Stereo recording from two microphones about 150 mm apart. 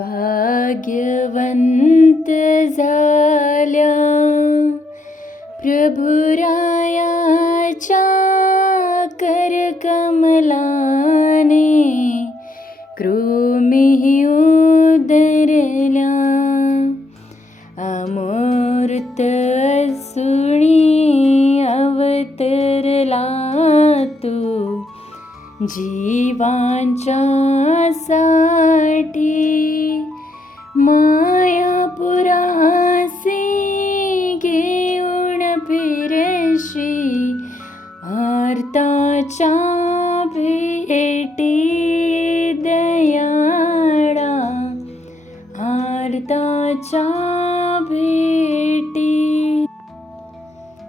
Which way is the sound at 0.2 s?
70° left (ahead or behind).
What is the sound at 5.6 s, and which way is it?
Music, 60° left (ahead or behind).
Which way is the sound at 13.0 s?
75° left (ahead or behind).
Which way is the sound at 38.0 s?
55° left (ahead or behind).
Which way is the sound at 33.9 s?
60° left (ahead or behind).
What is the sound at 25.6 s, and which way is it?
Music, 60° left (ahead or behind).